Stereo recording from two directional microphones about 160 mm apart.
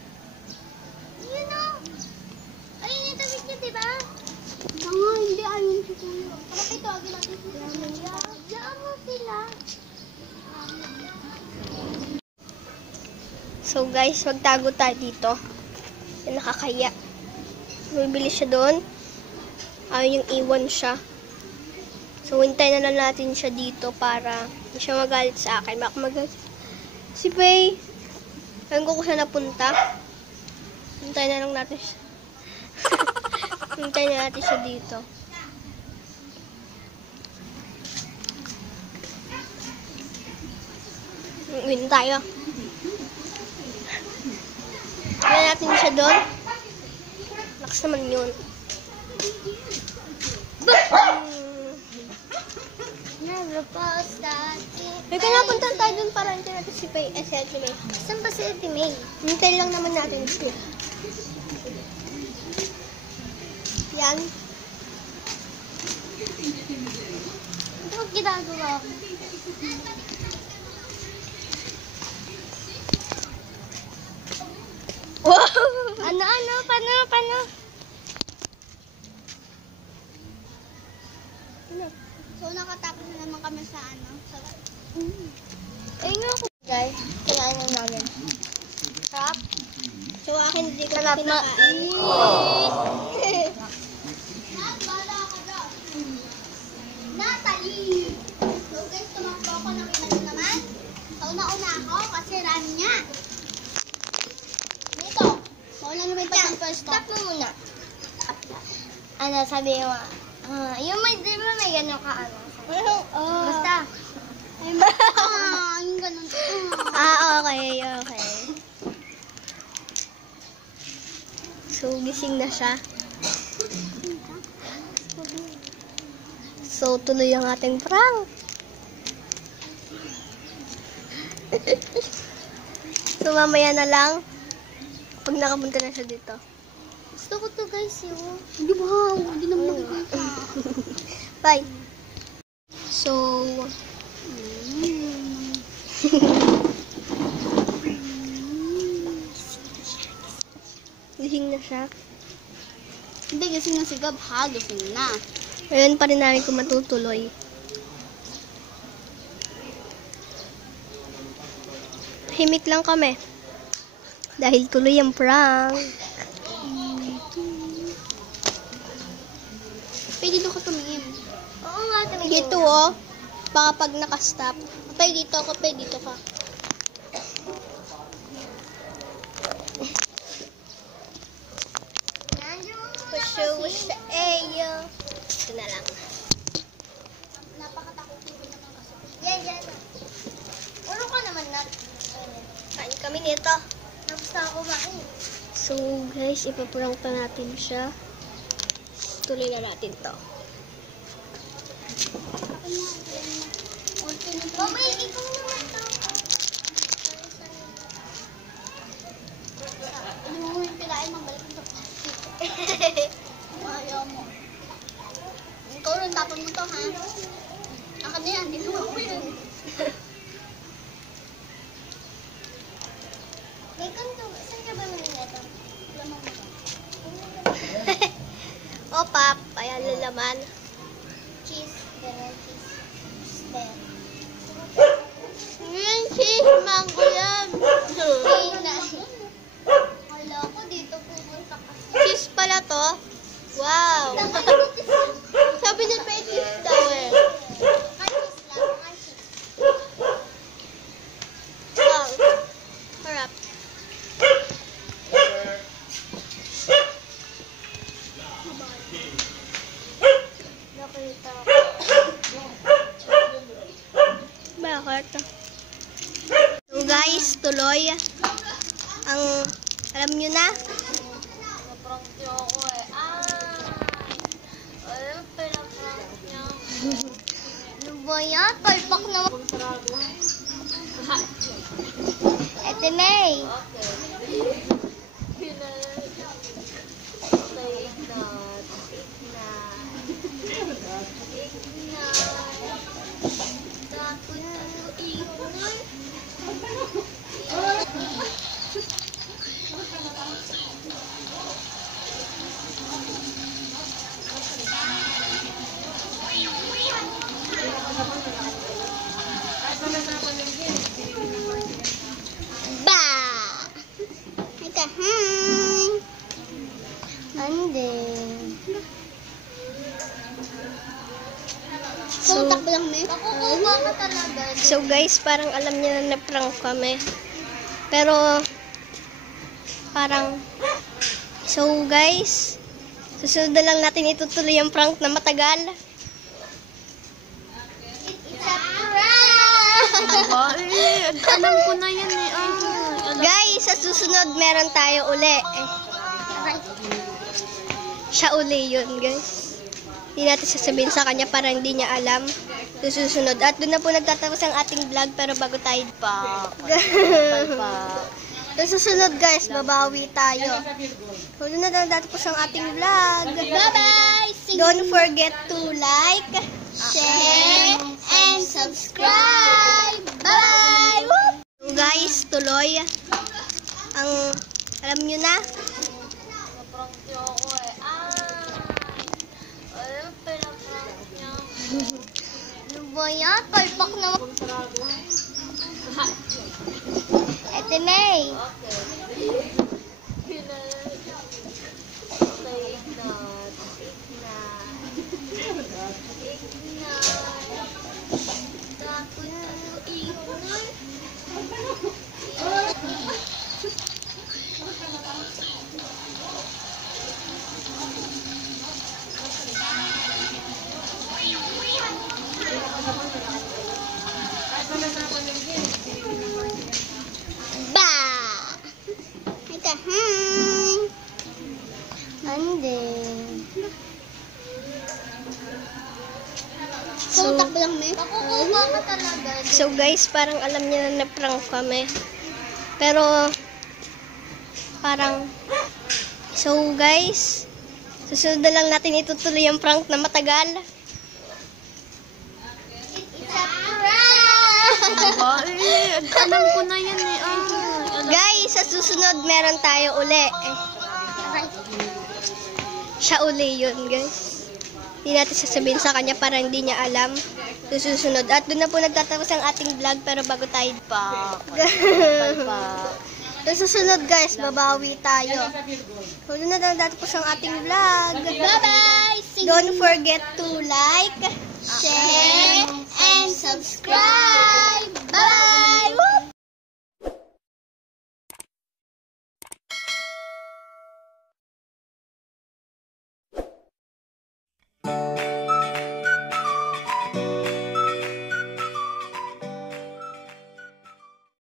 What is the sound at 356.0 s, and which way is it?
A woman's voice, centre (ahead or behind).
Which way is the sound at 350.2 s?
Centre (ahead or behind).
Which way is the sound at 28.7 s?
5° right (ahead or behind).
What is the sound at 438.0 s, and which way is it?
A woman's voice, 10° right (ahead or behind).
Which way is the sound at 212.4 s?
Centre (ahead or behind).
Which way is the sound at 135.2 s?
15° right (ahead or behind).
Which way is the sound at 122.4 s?
25° right (ahead or behind).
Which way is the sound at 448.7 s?
10° right (ahead or behind).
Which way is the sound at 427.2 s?
30° left (ahead or behind).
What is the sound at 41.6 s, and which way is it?
A woman's voice, centre (ahead or behind).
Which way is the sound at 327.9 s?
Centre (ahead or behind).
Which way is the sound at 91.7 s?
15° left (ahead or behind).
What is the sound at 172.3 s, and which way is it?
A child's voice, 25° right (ahead or behind).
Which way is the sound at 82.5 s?
15° right (ahead or behind).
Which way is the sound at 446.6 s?
5° left (ahead or behind).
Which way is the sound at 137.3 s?
30° left (ahead or behind).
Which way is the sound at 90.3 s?
40° left (ahead or behind).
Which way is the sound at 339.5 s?
30° right (ahead or behind).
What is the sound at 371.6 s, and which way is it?
A child's voice, 10° right (ahead or behind).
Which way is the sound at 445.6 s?
30° right (ahead or behind).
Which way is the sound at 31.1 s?
5° right (ahead or behind).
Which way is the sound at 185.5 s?
Centre (ahead or behind).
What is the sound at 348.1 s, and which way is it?
A woman's voice, centre (ahead or behind).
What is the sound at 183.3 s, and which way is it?
Child singing, 15° right (ahead or behind).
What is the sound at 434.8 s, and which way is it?
A woman's voice, 5° right (ahead or behind).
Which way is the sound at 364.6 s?
15° left (ahead or behind).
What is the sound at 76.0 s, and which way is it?
Speech, 45° right (ahead or behind).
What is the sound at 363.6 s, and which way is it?
Speech, 35° right (ahead or behind).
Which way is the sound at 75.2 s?
Centre (ahead or behind).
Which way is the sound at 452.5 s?
Centre (ahead or behind).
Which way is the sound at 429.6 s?
10° right (ahead or behind).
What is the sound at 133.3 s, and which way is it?
Speech, 10° right (ahead or behind).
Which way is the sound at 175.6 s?
Centre (ahead or behind).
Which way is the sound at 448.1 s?
15° right (ahead or behind).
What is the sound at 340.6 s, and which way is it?
Speech, 30° right (ahead or behind).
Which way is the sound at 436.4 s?
5° right (ahead or behind).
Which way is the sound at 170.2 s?
10° right (ahead or behind).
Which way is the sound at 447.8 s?
30° left (ahead or behind).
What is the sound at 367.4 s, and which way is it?
Child singing, 30° right (ahead or behind).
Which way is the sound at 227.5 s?
5° right (ahead or behind).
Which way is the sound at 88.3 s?
25° left (ahead or behind).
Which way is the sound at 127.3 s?
30° right (ahead or behind).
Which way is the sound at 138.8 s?
10° left (ahead or behind).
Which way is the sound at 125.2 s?
5° left (ahead or behind).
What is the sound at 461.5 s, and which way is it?
Speech, 15° left (ahead or behind).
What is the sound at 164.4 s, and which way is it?
Speech, 55° right (ahead or behind).